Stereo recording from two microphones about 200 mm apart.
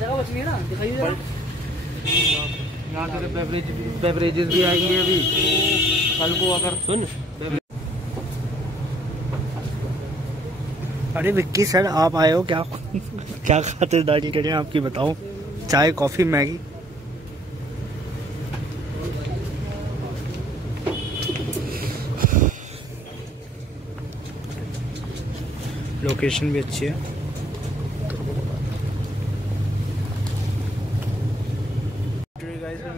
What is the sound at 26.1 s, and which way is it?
Speech, 5° left (ahead or behind).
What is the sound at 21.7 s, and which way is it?
Snort, 45° right (ahead or behind).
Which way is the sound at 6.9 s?
25° right (ahead or behind).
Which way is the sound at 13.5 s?
35° right (ahead or behind).